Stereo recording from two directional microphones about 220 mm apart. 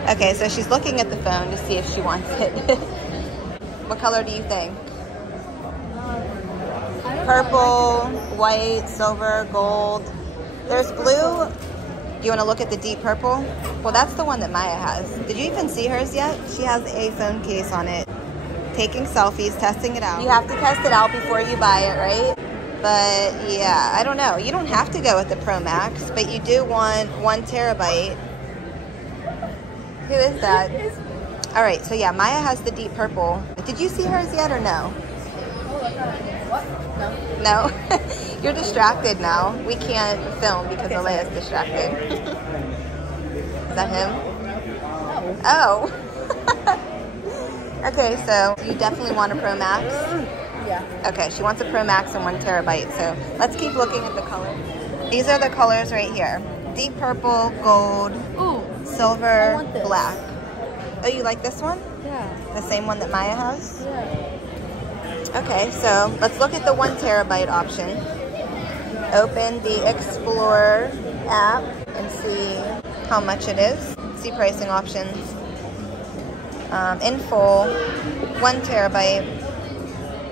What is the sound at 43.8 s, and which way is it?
A woman's voice, centre (ahead or behind).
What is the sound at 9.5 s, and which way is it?
Mantra, 30° left (ahead or behind).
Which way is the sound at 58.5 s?
10° left (ahead or behind).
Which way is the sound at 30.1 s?
5° right (ahead or behind).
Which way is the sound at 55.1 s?
5° left (ahead or behind).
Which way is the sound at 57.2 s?
25° left (ahead or behind).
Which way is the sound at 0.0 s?
Centre (ahead or behind).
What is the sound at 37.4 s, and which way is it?
Speech, 5° left (ahead or behind).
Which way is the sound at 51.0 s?
5° left (ahead or behind).